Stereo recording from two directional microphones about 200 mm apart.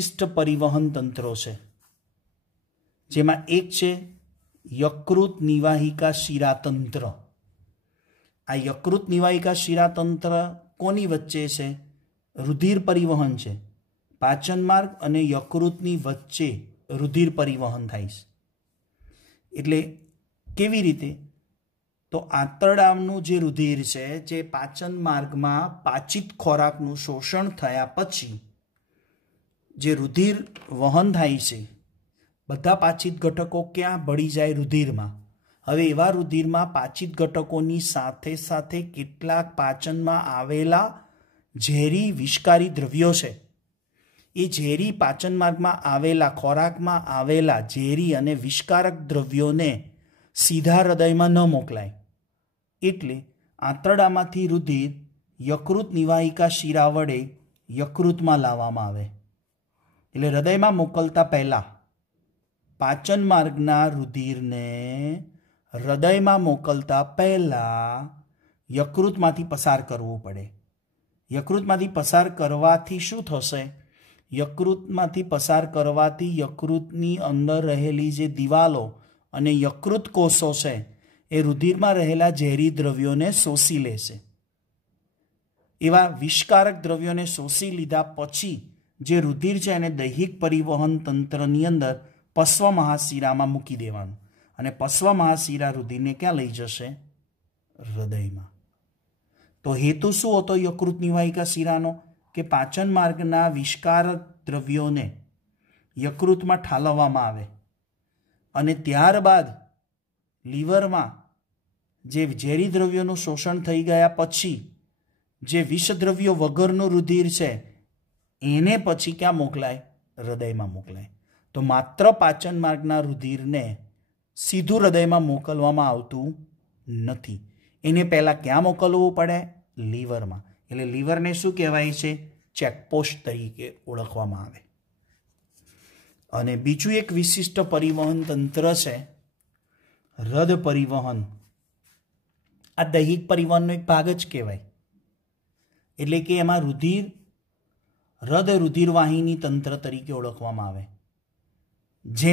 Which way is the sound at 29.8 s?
55° left (ahead or behind).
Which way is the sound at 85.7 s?
40° left (ahead or behind).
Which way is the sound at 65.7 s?
40° left (ahead or behind).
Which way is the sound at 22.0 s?
40° left (ahead or behind).